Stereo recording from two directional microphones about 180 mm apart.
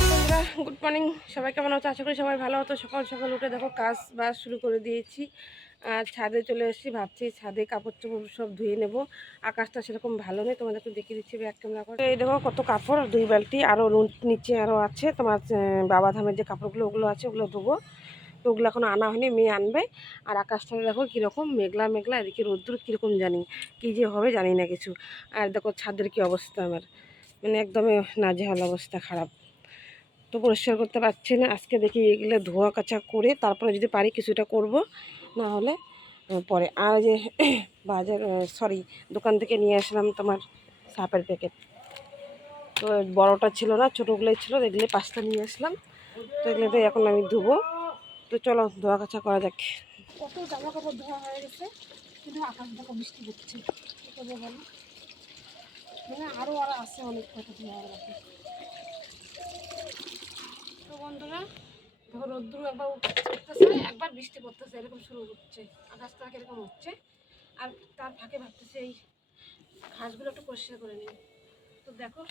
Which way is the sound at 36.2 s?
20° right (ahead or behind).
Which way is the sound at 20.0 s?
25° left (ahead or behind).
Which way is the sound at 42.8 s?
10° left (ahead or behind).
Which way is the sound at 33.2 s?
15° right (ahead or behind).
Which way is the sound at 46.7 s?
Centre (ahead or behind).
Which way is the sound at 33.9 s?
Centre (ahead or behind).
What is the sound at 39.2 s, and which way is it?
Speech, 5° right (ahead or behind).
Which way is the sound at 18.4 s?
5° right (ahead or behind).